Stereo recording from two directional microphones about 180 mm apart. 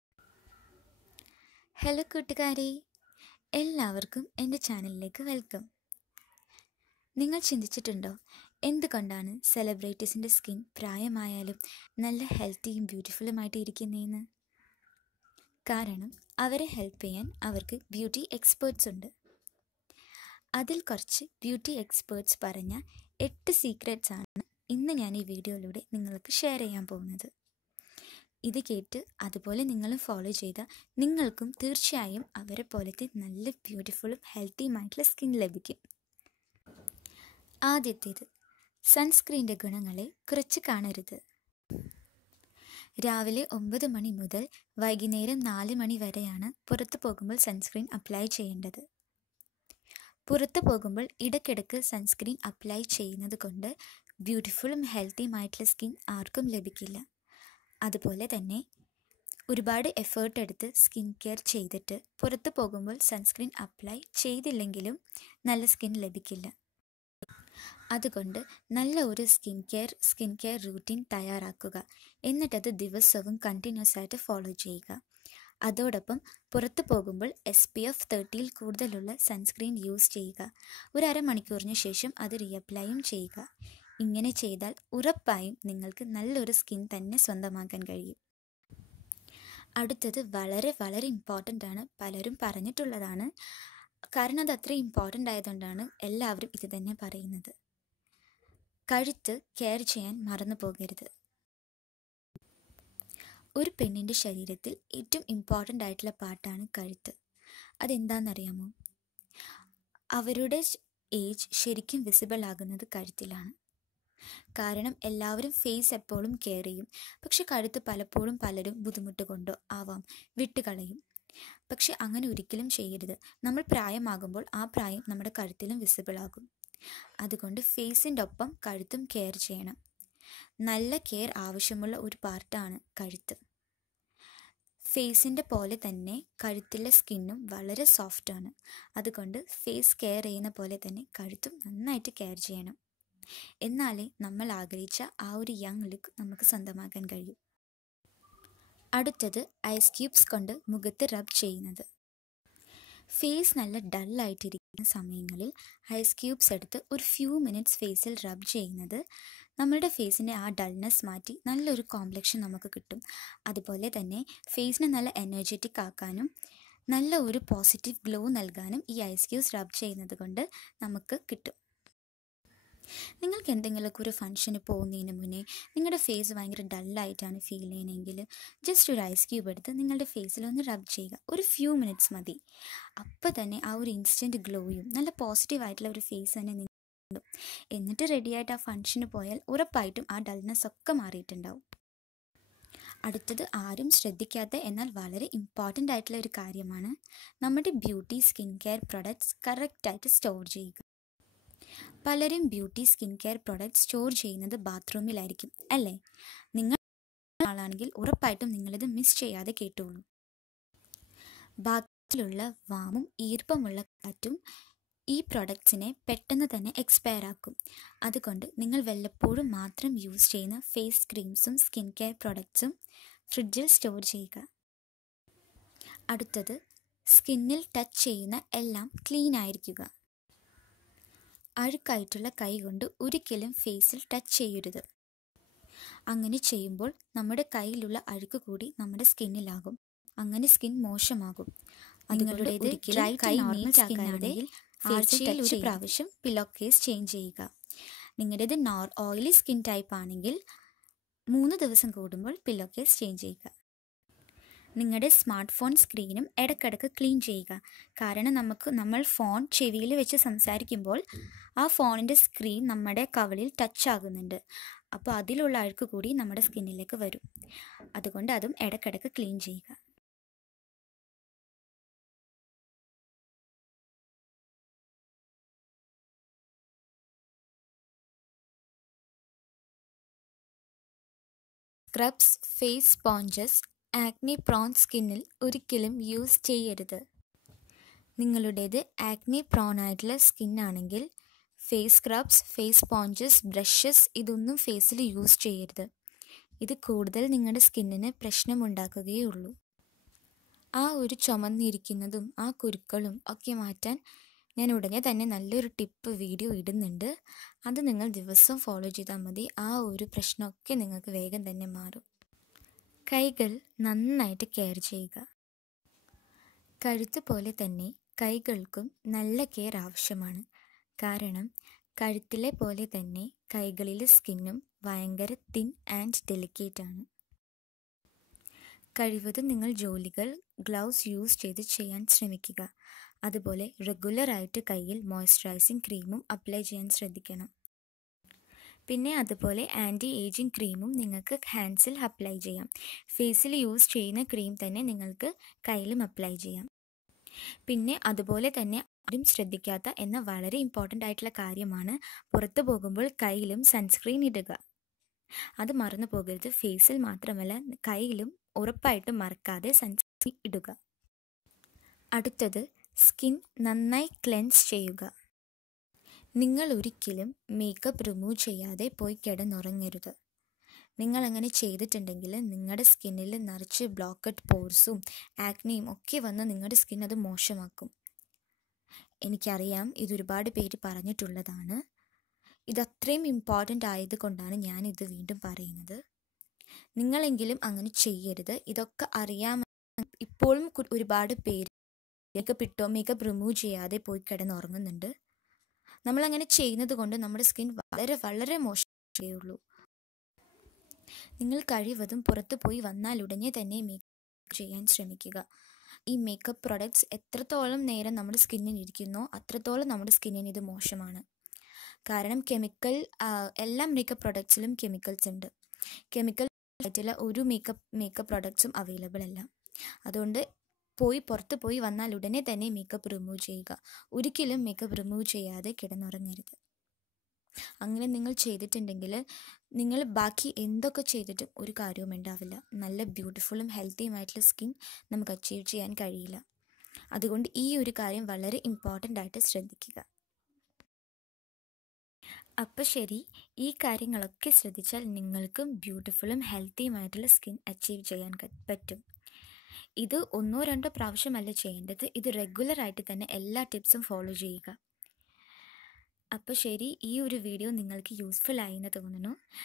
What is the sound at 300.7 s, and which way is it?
A woman's voice, 35° left (ahead or behind).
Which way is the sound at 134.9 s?
30° left (ahead or behind).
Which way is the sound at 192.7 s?
30° left (ahead or behind).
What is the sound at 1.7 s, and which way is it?
A woman's voice, 25° left (ahead or behind).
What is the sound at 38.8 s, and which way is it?
A woman's voice, 30° left (ahead or behind).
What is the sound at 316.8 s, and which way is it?
A woman's voice, 35° left (ahead or behind).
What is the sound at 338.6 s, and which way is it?
A woman's voice, 30° left (ahead or behind).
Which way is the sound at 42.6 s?
30° left (ahead or behind).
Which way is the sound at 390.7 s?
35° left (ahead or behind).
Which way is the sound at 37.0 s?
30° left (ahead or behind).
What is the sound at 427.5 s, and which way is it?
A woman's voice, 30° left (ahead or behind).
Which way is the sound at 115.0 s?
30° left (ahead or behind).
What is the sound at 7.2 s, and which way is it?
A woman's voice, 25° left (ahead or behind).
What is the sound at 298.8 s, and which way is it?
A woman's voice, 40° left (ahead or behind).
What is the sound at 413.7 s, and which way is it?
A woman's voice, 30° left (ahead or behind).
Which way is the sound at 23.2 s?
25° left (ahead or behind).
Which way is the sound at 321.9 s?
35° left (ahead or behind).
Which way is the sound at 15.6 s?
30° left (ahead or behind).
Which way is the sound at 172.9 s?
25° left (ahead or behind).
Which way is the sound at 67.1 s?
30° left (ahead or behind).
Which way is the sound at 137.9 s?
30° left (ahead or behind).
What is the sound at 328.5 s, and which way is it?
A woman's voice, 30° left (ahead or behind).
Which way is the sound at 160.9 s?
30° left (ahead or behind).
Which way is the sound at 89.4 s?
30° left (ahead or behind).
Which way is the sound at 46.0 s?
35° left (ahead or behind).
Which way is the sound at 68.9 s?
30° left (ahead or behind).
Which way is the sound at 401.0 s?
30° left (ahead or behind).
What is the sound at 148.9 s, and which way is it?
A woman's voice, 30° left (ahead or behind).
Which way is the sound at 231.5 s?
30° left (ahead or behind).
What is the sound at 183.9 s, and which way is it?
A woman's voice, 30° left (ahead or behind).